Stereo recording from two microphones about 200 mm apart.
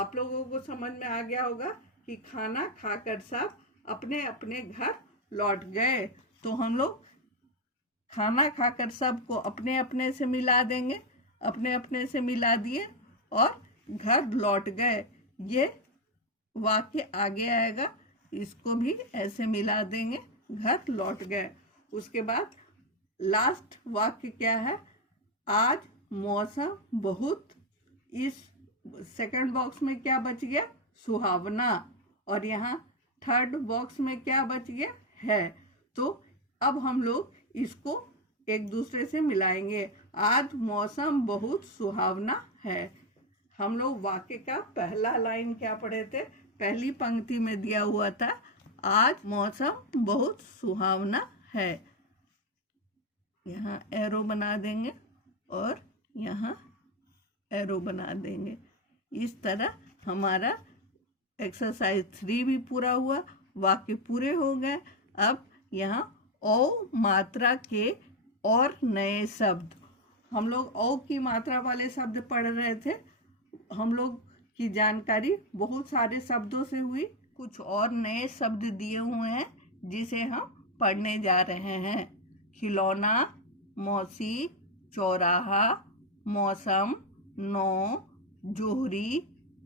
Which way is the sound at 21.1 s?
45° left (ahead or behind).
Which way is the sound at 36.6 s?
45° left (ahead or behind).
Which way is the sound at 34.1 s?
45° left (ahead or behind).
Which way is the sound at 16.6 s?
30° left (ahead or behind).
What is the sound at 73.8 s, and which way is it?
A woman's voice, 35° left (ahead or behind).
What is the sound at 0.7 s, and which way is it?
A woman's voice, 40° left (ahead or behind).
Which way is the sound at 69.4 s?
35° left (ahead or behind).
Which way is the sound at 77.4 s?
40° left (ahead or behind).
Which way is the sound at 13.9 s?
35° left (ahead or behind).